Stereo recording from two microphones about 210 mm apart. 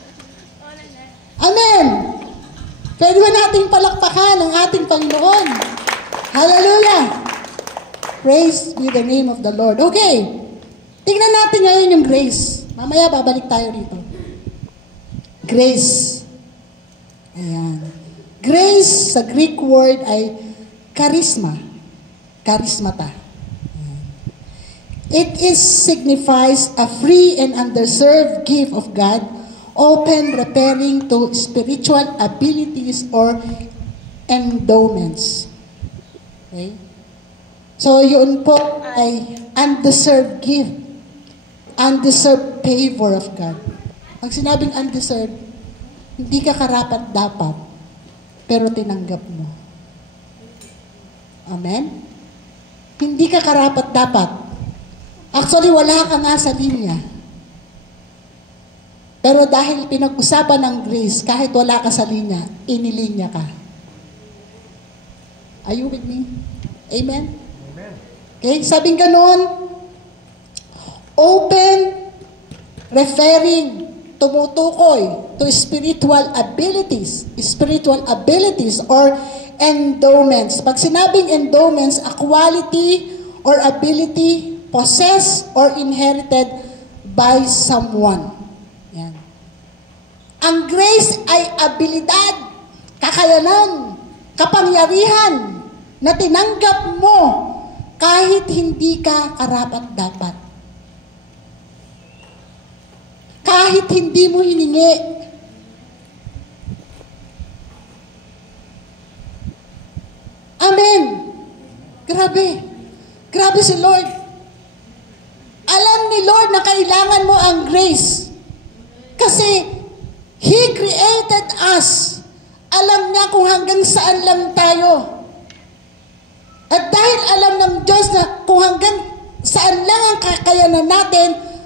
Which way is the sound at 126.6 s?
40° left (ahead or behind).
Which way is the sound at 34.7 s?
40° left (ahead or behind).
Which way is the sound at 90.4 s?
40° left (ahead or behind).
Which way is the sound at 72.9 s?
40° left (ahead or behind).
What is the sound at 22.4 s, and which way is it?
A woman's voice, 40° left (ahead or behind).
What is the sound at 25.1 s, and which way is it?
A woman's voice, 40° left (ahead or behind).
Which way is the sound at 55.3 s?
40° left (ahead or behind).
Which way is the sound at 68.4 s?
35° left (ahead or behind).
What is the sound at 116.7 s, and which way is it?
A woman's voice, 40° left (ahead or behind).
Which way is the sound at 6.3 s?
40° left (ahead or behind).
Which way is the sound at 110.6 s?
40° left (ahead or behind).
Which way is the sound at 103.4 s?
35° left (ahead or behind).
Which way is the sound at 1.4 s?
40° left (ahead or behind).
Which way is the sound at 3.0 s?
40° left (ahead or behind).